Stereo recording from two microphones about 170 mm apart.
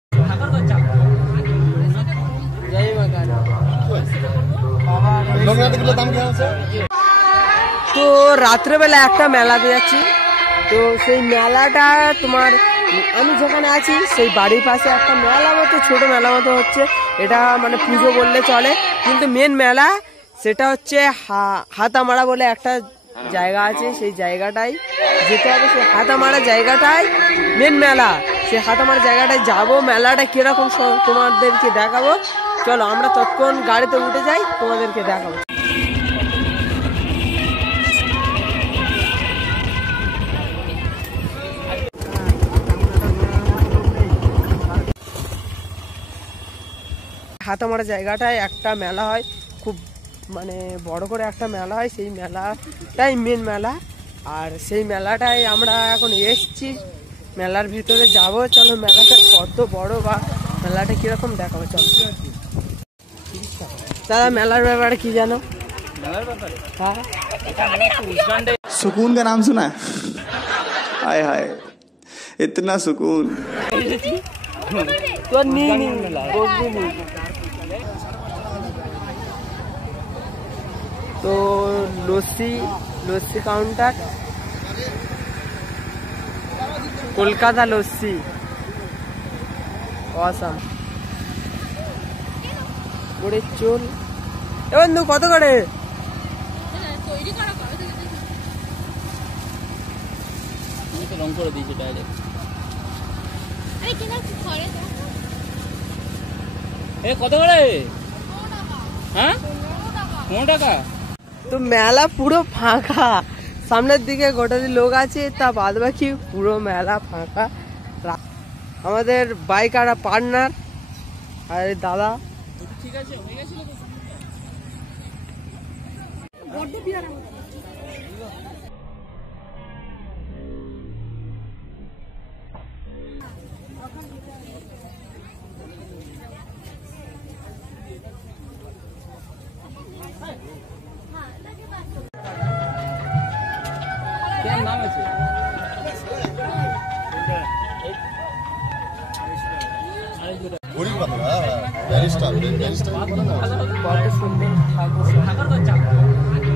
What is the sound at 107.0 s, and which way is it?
Speech, 55° left (ahead or behind).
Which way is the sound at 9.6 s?
65° left (ahead or behind).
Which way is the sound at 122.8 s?
65° left (ahead or behind).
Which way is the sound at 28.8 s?
60° left (ahead or behind).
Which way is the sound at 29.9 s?
5° left (ahead or behind).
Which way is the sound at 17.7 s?
55° left (ahead or behind).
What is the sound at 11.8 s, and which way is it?
A man's voice, 10° left (ahead or behind).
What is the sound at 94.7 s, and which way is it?
Speech, 15° left (ahead or behind).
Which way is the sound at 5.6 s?
10° right (ahead or behind).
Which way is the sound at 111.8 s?
5° left (ahead or behind).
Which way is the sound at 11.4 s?
20° left (ahead or behind).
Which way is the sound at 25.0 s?
65° left (ahead or behind).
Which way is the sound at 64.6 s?
10° right (ahead or behind).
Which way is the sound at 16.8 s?
50° left (ahead or behind).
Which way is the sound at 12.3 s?
60° left (ahead or behind).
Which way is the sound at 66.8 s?
50° right (ahead or behind).